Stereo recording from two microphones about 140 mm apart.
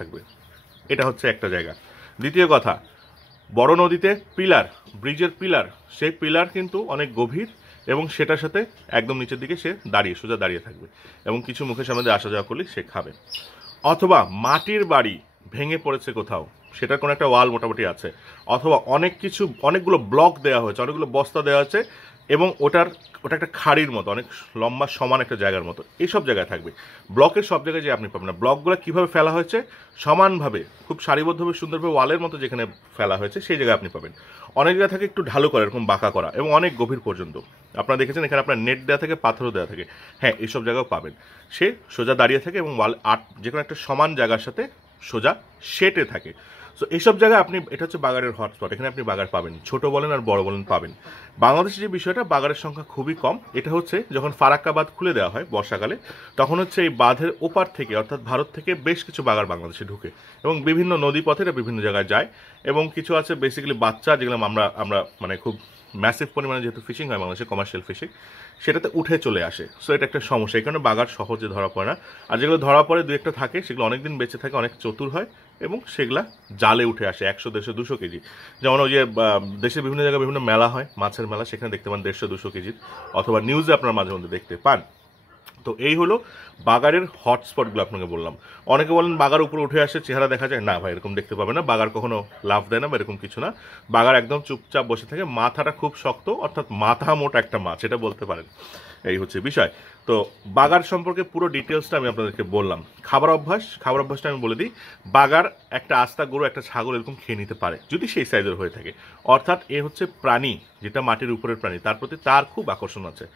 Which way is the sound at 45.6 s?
5° right (ahead or behind).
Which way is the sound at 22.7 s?
Centre (ahead or behind).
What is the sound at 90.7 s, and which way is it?
Speech, 5° right (ahead or behind).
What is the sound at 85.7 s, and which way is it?
Speech, centre (ahead or behind).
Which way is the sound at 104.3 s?
Centre (ahead or behind).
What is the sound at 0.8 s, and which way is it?
Speech, 5° right (ahead or behind).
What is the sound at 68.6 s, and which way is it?
Speech, 20° right (ahead or behind).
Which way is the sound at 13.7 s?
10° right (ahead or behind).